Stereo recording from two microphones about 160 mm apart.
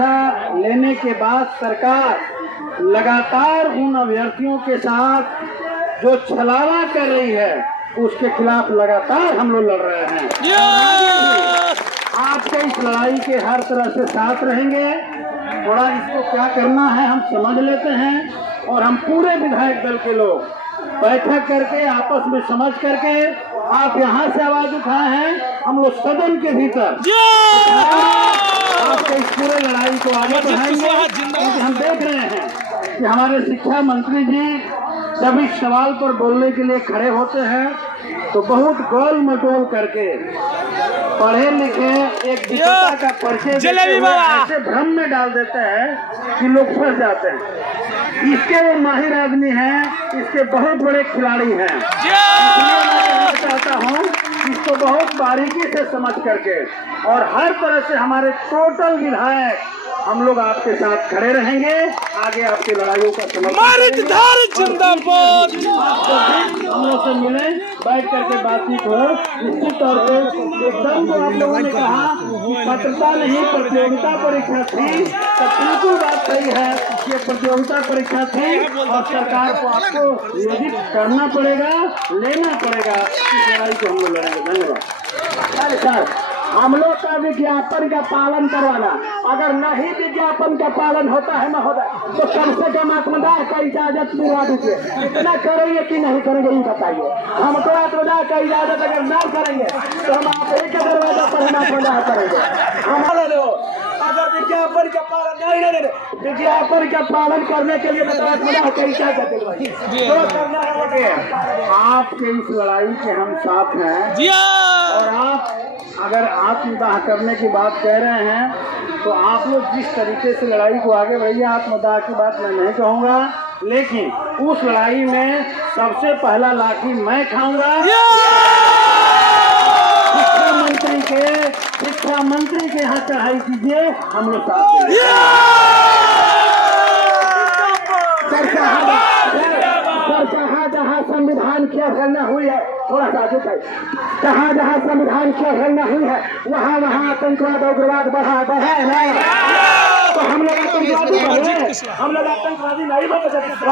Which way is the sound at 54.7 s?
10° right (ahead or behind).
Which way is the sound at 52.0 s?
10° right (ahead or behind).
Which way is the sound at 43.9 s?
5° right (ahead or behind).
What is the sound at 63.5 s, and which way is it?
Speech, 15° right (ahead or behind).